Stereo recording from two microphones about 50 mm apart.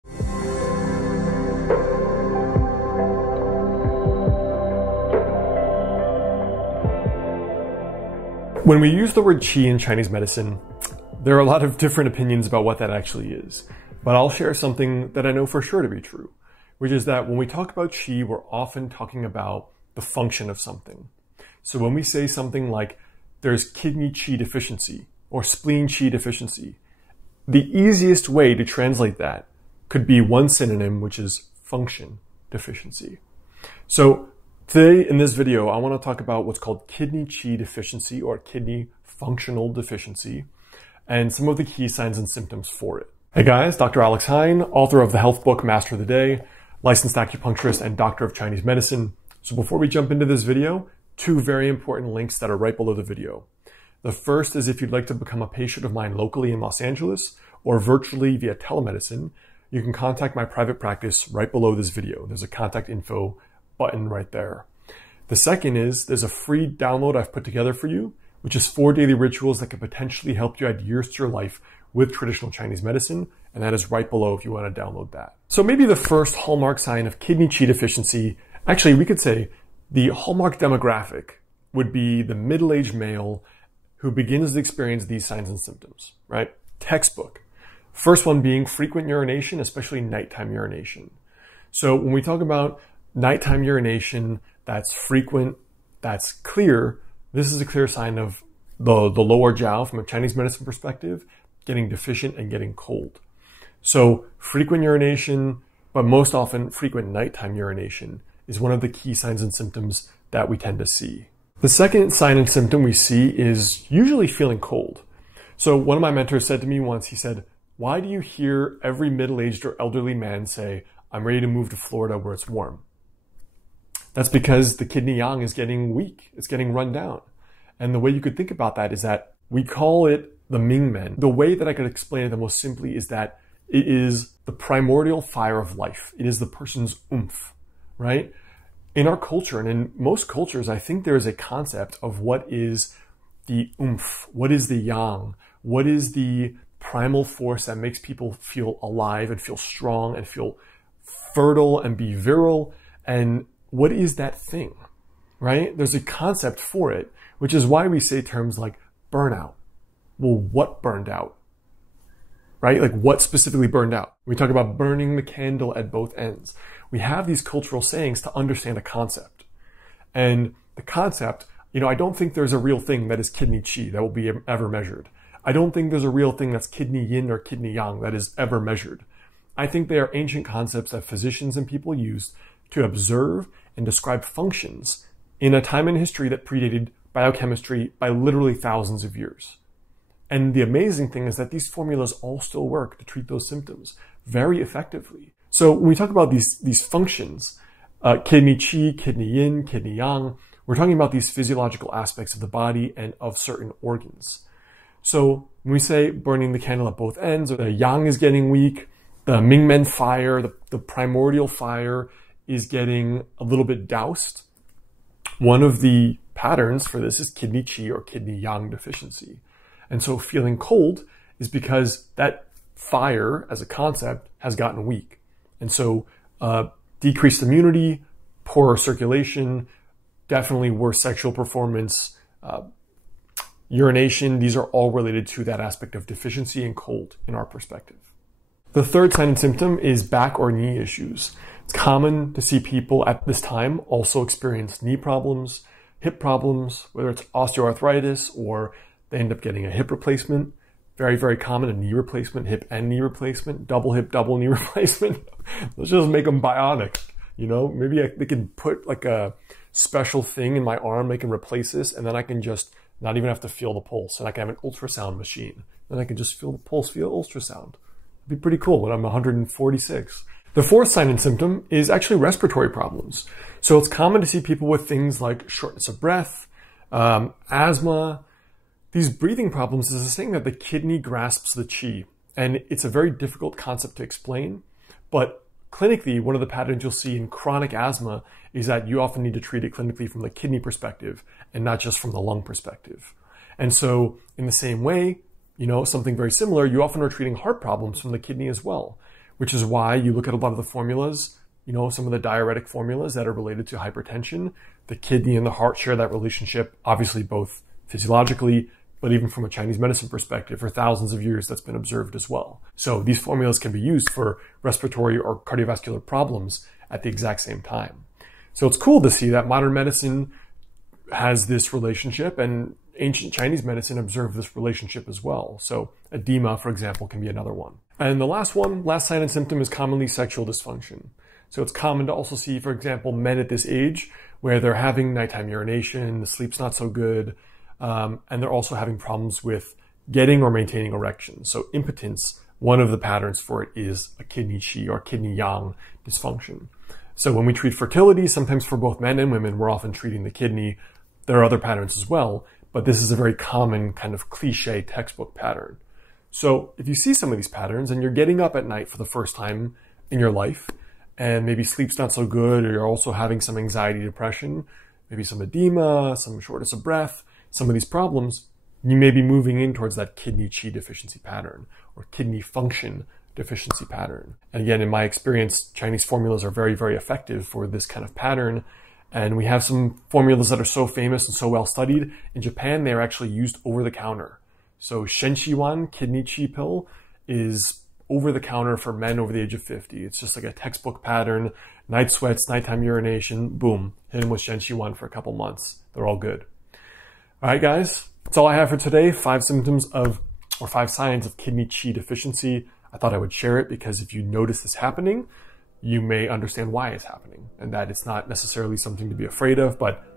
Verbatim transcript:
When we use the word qi in Chinese medicine, there are a lot of different opinions about what that actually is. But I'll share something that I know for sure to be true, which is that when we talk about qi, we're often talking about the function of something. So when we say something like there's kidney qi deficiency or spleen qi deficiency, the easiest way to translate that could be one synonym, which is function deficiency. So today in this video, I want to talk about what's called kidney qi deficiency or kidney functional deficiency and some of the key signs and symptoms for it. Hey guys, Doctor Alex Hine, author of the health book Master of the Day, licensed acupuncturist and doctor of Chinese medicine. So before we jump into this video, two very important links that are right below the video. The first is if you'd like to become a patient of mine locally in Los Angeles or virtually via telemedicine, you can contact my private practice right below this video. There's a contact info button right there. The second is there's a free download I've put together for you, which is four daily rituals that could potentially help you add years to your life with traditional Chinese medicine, and that is right below if you want to download that. So maybe the first hallmark sign of kidney qi deficiency, actually we could say the hallmark demographic would be the middle-aged male who begins to experience these signs and symptoms, right? Textbook. First one being frequent urination, especially nighttime urination. So when we talk about nighttime urination that's frequent, that's clear, this is a clear sign of the, the lower jiao from a Chinese medicine perspective, getting deficient and getting cold. So frequent urination, but most often frequent nighttime urination is one of the key signs and symptoms that we tend to see. The second sign and symptom we see is usually feeling cold. So one of my mentors said to me once, he said, why do you hear every middle-aged or elderly man say, I'm ready to move to Florida where it's warm? That's because the kidney yang is getting weak. It's getting run down. And the way you could think about that is that we call it the Ming Men. The way that I could explain it the most simply is that it is the primordial fire of life. It is the person's oomph, right? In our culture and in most cultures, I think there is a concept of what is the oomph, what is the yang, what is the primal force that makes people feel alive and feel strong and feel fertile and be virile, and what is that thing, right? There's a concept for it, which is why we say terms like burnout. Well, what burned out, right? Like what specifically burned out? We talk about burning the candle at both ends. We have these cultural sayings to understand a concept. And the concept, you know, I don't think there's a real thing that is kidney qi that will be ever measured. I don't think there's a real thing that's kidney yin or kidney yang that is ever measured. I think they are ancient concepts that physicians and people used to observe and describe functions in a time in history that predated biochemistry by literally thousands of years. And the amazing thing is that these formulas all still work to treat those symptoms very effectively. So when we talk about these, these functions, uh, kidney qi, kidney yin, kidney yang, we're talking about these physiological aspects of the body and of certain organs. So when we say burning the candle at both ends, or the yang is getting weak, the Ming Men fire, the, the primordial fire is getting a little bit doused, One of the patterns for this is kidney qi or kidney yang deficiency. And so feeling cold is because that fire as a concept has gotten weak. And so uh, decreased immunity, poorer circulation, definitely worse sexual performance, uh, urination, these are all related to that aspect of deficiency and cold in our perspective. The third sign and symptom is back or knee issues. It's common to see people at this time also experience knee problems, hip problems, whether it's osteoarthritis or they end up getting a hip replacement. Very, very common, a knee replacement, hip and knee replacement, double hip, double knee replacement. Let's just make them bionic, you know? Maybe I, they can put like a special thing in my arm, they can replace this, and then I can just not even have to feel the pulse. And I can have an ultrasound machine. Then I can just feel the pulse via ultrasound. It'd be pretty cool when I'm one hundred forty-six. The fourth sign and symptom is actually respiratory problems. So it's common to see people with things like shortness of breath, um, asthma. These breathing problems is this thing that the kidney grasps the qi. And it's a very difficult concept to explain. But clinically, one of the patterns you'll see in chronic asthma is that you often need to treat it clinically from the kidney perspective and not just from the lung perspective. And so in the same way, you know, something very similar, you often are treating heart problems from the kidney as well, which is why you look at a lot of the formulas, you know, some of the diuretic formulas that are related to hypertension. The kidney and the heart share that relationship, obviously both physiologically, but even from a Chinese medicine perspective, for thousands of years, that's been observed as well. So these formulas can be used for respiratory or cardiovascular problems at the exact same time. So it's cool to see that modern medicine has this relationship, and ancient Chinese medicine observed this relationship as well. So edema, for example, can be another one. And the last one, last sign and symptom, is commonly sexual dysfunction. So it's common to also see, for example, men at this age where they're having nighttime urination, the sleep's not so good, um, and they're also having problems with getting or maintaining erections. So impotence, one of the patterns for it is a kidney qi or kidney yang dysfunction. So when we treat fertility, sometimes for both men and women, we're often treating the kidney. There are other patterns as well, but this is a very common kind of cliche textbook pattern. So if you see some of these patterns and you're getting up at night for the first time in your life, and maybe sleep's not so good, or you're also having some anxiety, depression, maybe some edema, some shortness of breath, some of these problems, you may be moving in towards that kidney qi deficiency pattern or kidney function deficiency pattern. And again, in my experience, Chinese formulas are very, very effective for this kind of pattern. And we have some formulas that are so famous and so well studied. In Japan, they're actually used over the counter. So Shenqiwan kidney qi pill is over the counter for men over the age of fifty. It's just like a textbook pattern, night sweats, nighttime urination, boom, hit them with Shenqiwan for a couple months. They're all good. All right, guys, that's all I have for today. Five symptoms of, or five signs of kidney qi deficiency. I thought I would share it because if you notice this happening, you may understand why it's happening and that it's not necessarily something to be afraid of, but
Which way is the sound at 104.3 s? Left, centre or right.
Right.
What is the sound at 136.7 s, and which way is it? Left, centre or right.
Speech, right.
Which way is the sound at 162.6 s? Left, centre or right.
Right.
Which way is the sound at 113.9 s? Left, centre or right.
Right.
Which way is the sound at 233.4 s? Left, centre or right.
Right.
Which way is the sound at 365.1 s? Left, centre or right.
Right.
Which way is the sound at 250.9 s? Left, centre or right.
Right.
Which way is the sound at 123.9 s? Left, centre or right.
Right.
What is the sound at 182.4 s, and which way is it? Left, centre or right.
Speech, right.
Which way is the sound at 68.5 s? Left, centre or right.
Right.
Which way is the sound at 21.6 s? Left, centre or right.
Right.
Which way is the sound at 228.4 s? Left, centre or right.
Right.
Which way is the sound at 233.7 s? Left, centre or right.
Right.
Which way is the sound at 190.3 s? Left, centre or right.
Right.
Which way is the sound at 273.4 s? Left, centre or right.
Right.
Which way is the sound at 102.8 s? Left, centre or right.
Right.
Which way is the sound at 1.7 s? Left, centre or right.
Centre.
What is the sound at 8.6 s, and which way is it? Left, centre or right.
Speech, right.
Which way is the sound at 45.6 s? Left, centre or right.
Right.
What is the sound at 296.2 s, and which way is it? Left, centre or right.
Speech, right.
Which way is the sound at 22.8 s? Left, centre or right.
Right.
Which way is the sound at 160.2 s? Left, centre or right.
Right.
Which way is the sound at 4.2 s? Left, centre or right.
Centre.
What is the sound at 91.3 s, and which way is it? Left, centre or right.
Speech, right.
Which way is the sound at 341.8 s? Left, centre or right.
Right.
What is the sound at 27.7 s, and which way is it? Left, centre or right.
Speech, right.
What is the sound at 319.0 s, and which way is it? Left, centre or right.
Speech, right.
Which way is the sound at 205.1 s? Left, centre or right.
Right.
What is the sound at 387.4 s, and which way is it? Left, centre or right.
Speech, right.